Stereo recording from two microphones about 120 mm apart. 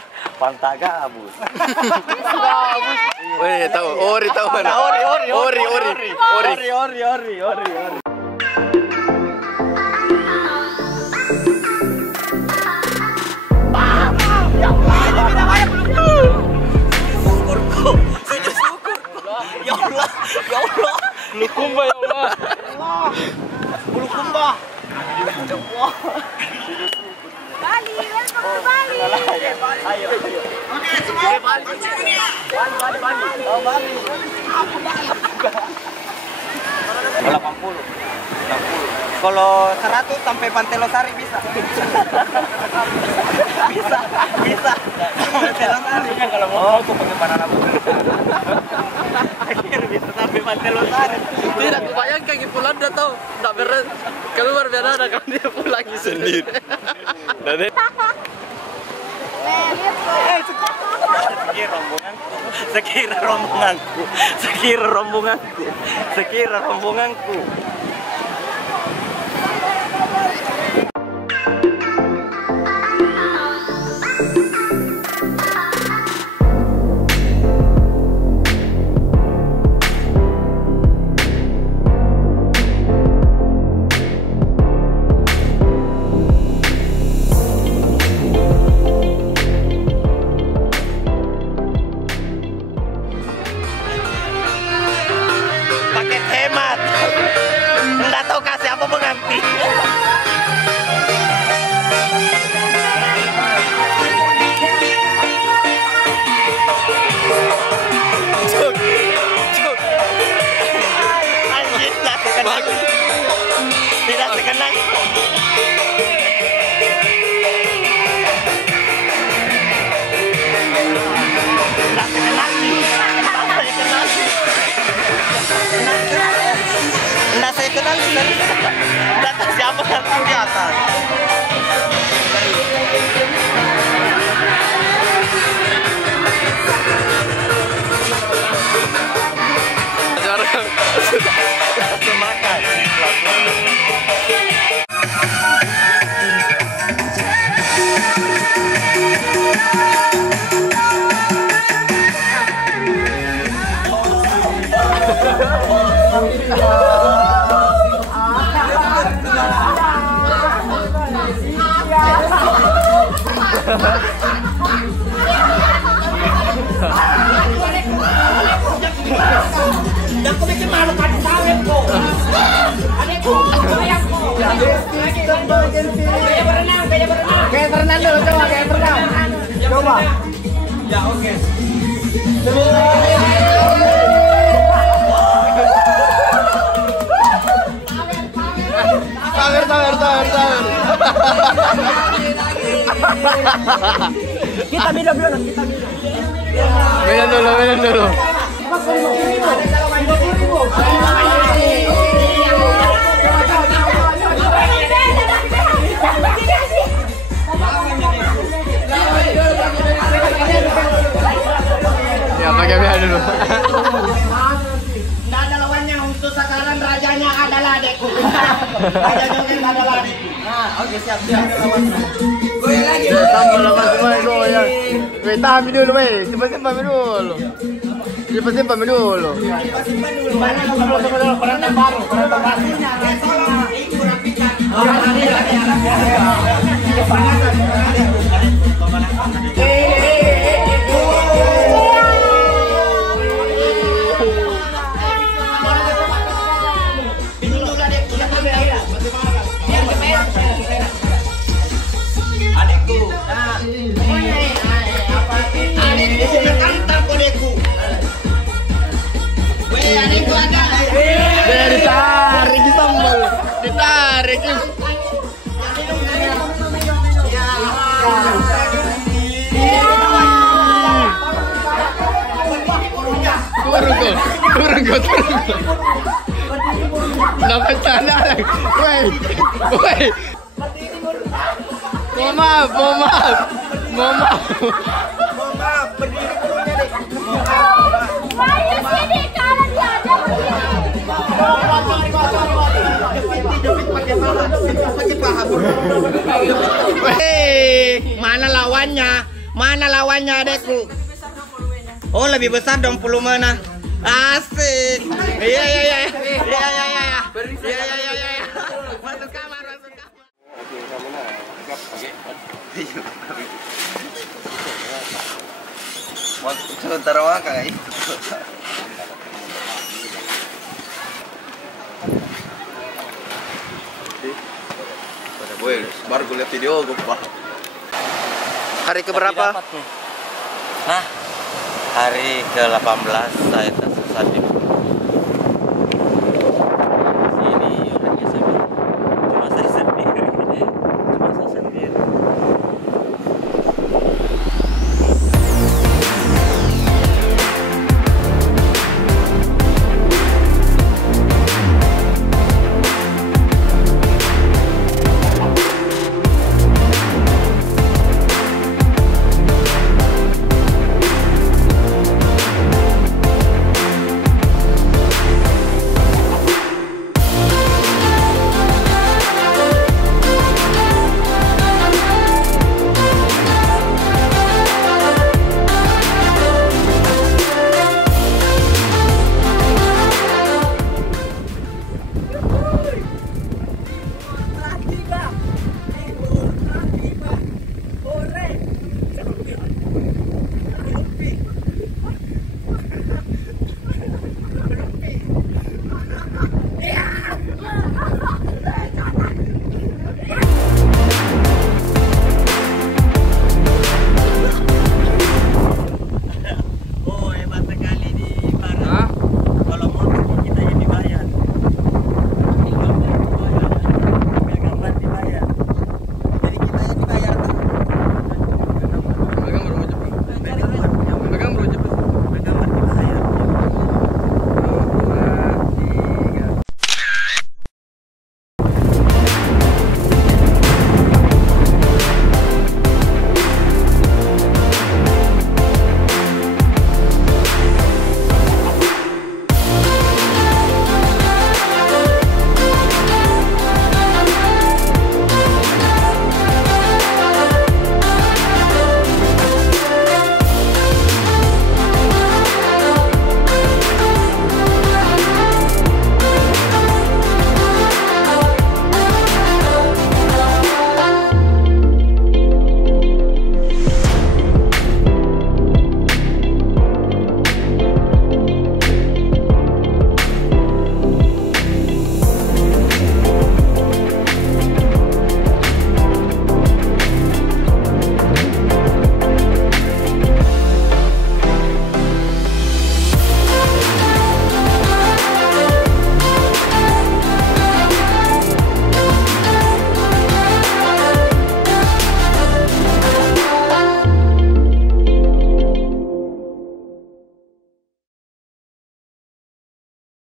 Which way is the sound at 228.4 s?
10° right (ahead or behind).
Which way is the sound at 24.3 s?
Centre (ahead or behind).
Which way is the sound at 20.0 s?
Centre (ahead or behind).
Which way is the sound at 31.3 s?
15° left (ahead or behind).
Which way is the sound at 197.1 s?
5° right (ahead or behind).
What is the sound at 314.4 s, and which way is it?
Vehicle, 5° left (ahead or behind).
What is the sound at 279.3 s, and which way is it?
Speech, 5° right (ahead or behind).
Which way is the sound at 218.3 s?
5° right (ahead or behind).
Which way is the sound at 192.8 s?
20° right (ahead or behind).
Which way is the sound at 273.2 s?
10° right (ahead or behind).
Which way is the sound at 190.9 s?
Centre (ahead or behind).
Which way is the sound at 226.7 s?
5° right (ahead or behind).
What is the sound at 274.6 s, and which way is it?
Speech, 5° right (ahead or behind).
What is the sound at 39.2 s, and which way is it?
Speech, 5° left (ahead or behind).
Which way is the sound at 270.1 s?
10° right (ahead or behind).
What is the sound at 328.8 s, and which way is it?
Speech, 5° left (ahead or behind).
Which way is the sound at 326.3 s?
10° left (ahead or behind).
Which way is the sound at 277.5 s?
5° right (ahead or behind).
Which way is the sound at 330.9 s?
5° left (ahead or behind).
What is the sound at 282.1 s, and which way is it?
Speech, 10° right (ahead or behind).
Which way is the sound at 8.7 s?
Centre (ahead or behind).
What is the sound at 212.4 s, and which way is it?
Speech, 10° right (ahead or behind).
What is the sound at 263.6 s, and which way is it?
Music, centre (ahead or behind).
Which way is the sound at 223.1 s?
5° right (ahead or behind).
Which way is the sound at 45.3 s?
Centre (ahead or behind).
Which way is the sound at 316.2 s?
5° left (ahead or behind).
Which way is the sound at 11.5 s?
Centre (ahead or behind).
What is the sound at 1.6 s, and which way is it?
Speech, centre (ahead or behind).